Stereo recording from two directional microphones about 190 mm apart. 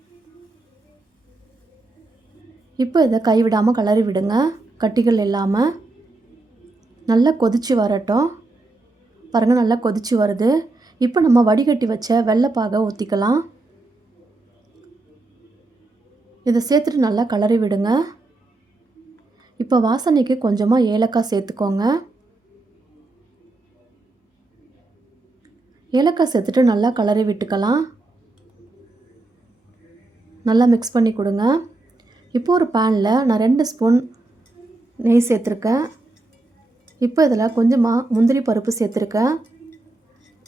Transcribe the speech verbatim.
இப்போ இதை கைவிடாமல் கிளறி விடுங்க, கட்டிகள் இல்லாமல். நல்லா கொதித்து வரட்டும். பாருங்கள், நல்லா கொதித்து வருது. இப்போ நம்ம வடிகட்டி வச்ச வெள்ளைப்பாகை ஊற்றிக்கலாம். இதை சேர்த்துட்டு நல்லா கிளறி விடுங்க. இப்போ வாசனைக்கு கொஞ்சமாக ஏலக்காய் சேர்த்துக்கோங்க. ஏலக்காய் சேர்த்துட்டு நல்லா கிளறி விட்டுக்கலாம். நல்லா மிக்ஸ் பண்ணி கொடுங்க. இப்போ ஒரு பேனில் நான் ரெண்டு ஸ்பூன் நெய் சேர்த்துருக்கேன். இப்போ இதில் கொஞ்சமாக முந்திரி பருப்பு சேர்த்துருக்கேன்.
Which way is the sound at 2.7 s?
20° right (ahead or behind).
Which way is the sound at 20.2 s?
20° right (ahead or behind).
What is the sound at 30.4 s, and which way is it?
A woman's voice, 20° right (ahead or behind).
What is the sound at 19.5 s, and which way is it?
A woman's voice, 20° right (ahead or behind).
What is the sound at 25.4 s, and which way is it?
A woman's voice, 20° right (ahead or behind).